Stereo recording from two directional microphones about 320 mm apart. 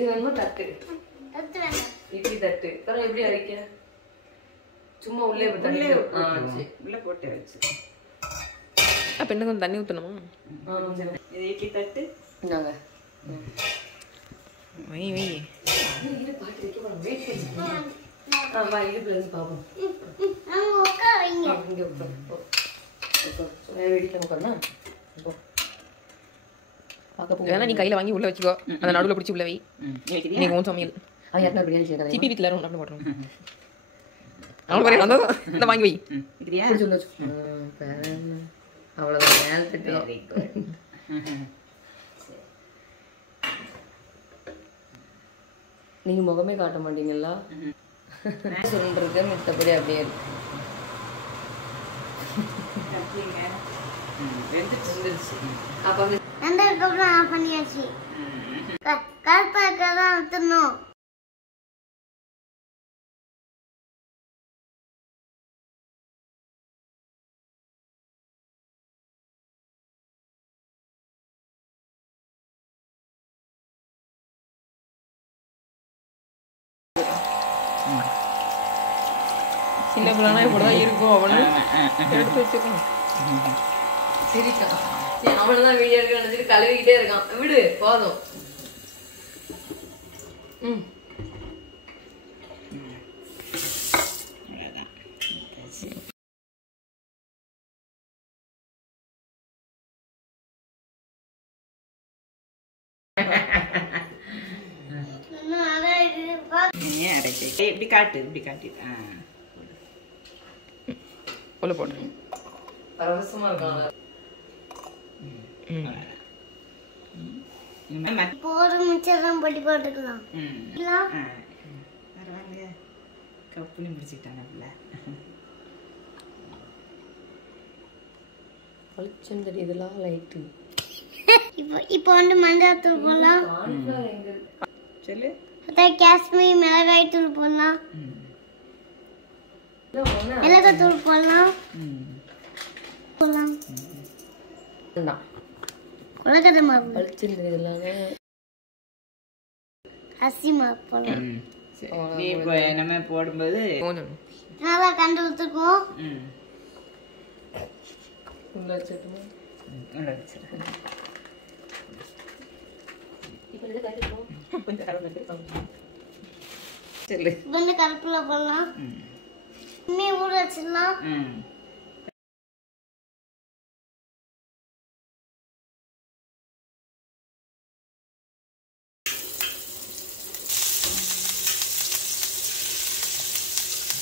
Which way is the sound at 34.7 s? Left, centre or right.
Centre.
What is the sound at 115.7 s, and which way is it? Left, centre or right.
Speech, centre.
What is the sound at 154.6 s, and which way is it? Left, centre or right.
Child singing, centre.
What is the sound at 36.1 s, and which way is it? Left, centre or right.
Speech, right.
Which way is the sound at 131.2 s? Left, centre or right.
Right.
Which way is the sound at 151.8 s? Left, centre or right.
Left.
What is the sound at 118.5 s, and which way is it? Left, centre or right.
Speech, centre.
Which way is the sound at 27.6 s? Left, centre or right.
Centre.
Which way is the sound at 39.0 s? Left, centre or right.
Left.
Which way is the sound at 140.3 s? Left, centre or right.
Right.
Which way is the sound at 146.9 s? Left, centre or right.
Left.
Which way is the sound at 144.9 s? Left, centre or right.
Left.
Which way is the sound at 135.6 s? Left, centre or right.
Right.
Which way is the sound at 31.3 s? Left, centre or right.
Left.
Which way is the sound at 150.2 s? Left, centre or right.
Right.